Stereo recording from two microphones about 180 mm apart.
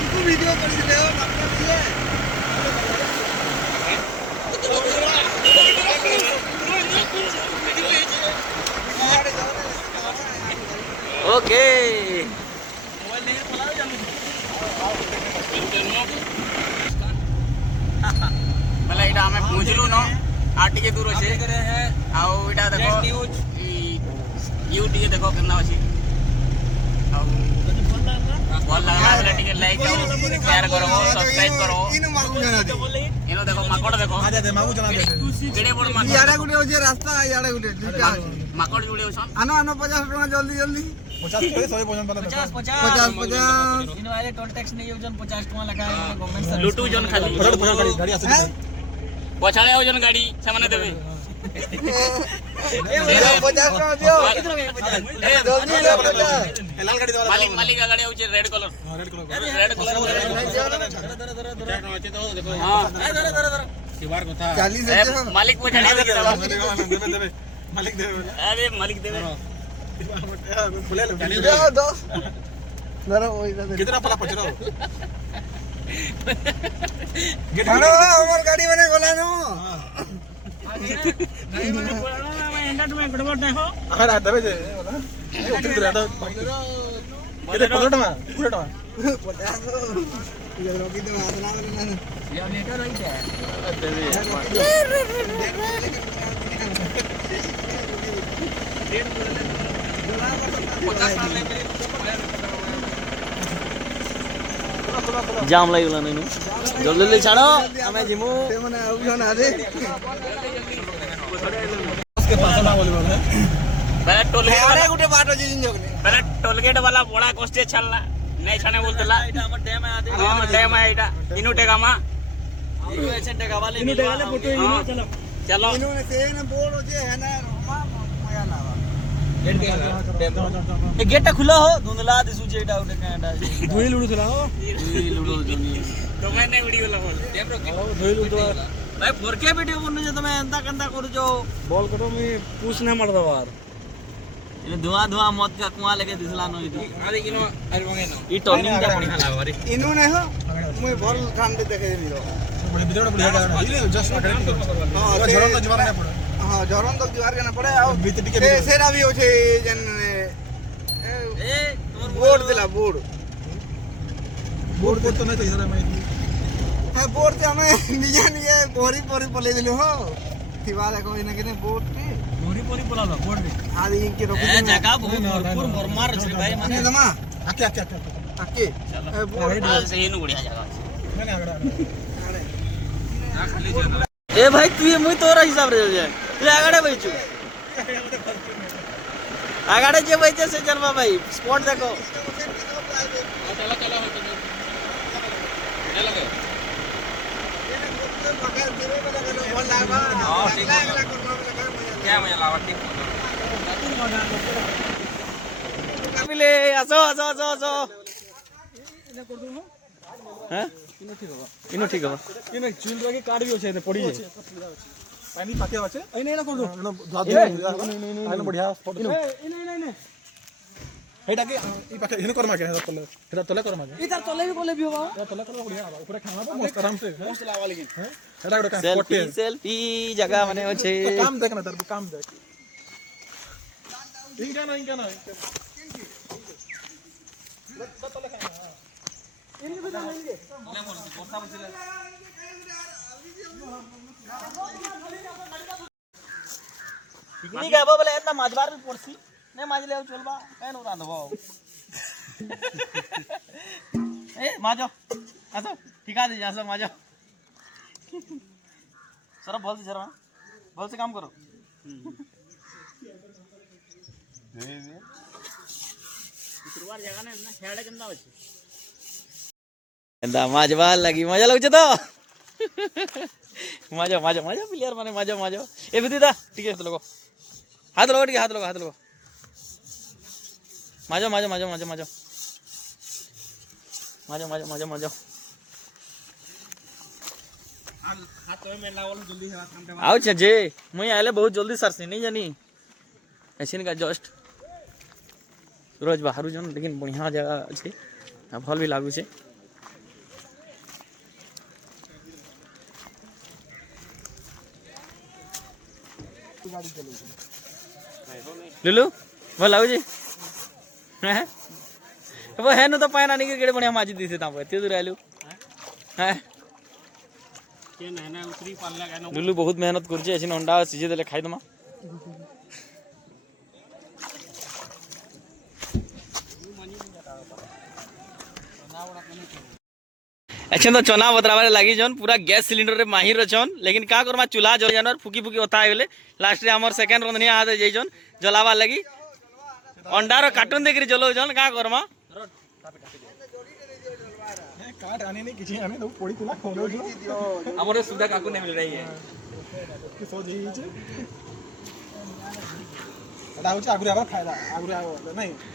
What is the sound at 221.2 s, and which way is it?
Speech, 40° right (ahead or behind).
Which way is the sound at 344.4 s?
75° left (ahead or behind).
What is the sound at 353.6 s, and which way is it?
Speech, 55° left (ahead or behind).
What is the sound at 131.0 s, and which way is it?
A man's voice, 5° left (ahead or behind).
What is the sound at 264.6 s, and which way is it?
A man's voice, 15° left (ahead or behind).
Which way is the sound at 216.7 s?
20° right (ahead or behind).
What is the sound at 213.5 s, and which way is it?
Speech, 60° left (ahead or behind).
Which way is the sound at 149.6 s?
40° right (ahead or behind).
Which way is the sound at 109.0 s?
80° left.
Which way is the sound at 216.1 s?
30° left (ahead or behind).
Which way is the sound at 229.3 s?
Centre (ahead or behind).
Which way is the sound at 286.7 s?
10° right (ahead or behind).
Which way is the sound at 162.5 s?
55° right (ahead or behind).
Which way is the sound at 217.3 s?
10° left (ahead or behind).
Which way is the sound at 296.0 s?
10° left (ahead or behind).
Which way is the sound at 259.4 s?
5° left (ahead or behind).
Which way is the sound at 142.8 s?
55° left (ahead or behind).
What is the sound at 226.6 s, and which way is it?
Speech, 70° right (ahead or behind).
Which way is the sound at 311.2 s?
10° left (ahead or behind).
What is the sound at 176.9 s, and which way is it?
Speech, 45° right (ahead or behind).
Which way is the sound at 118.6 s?
30° left (ahead or behind).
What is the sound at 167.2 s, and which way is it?
Speech, 40° right (ahead or behind).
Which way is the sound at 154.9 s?
45° right (ahead or behind).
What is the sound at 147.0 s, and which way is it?
Speech, 75° left (ahead or behind).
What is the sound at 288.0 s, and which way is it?
Speech, 65° right (ahead or behind).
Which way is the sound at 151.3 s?
45° right (ahead or behind).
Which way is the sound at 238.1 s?
45° right (ahead or behind).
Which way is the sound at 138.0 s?
40° left (ahead or behind).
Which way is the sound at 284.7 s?
5° right (ahead or behind).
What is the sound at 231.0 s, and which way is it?
Speech, 30° right (ahead or behind).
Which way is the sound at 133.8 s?
50° left (ahead or behind).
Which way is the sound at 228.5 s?
80° right.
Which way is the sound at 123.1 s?
5° right (ahead or behind).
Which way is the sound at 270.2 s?
Centre (ahead or behind).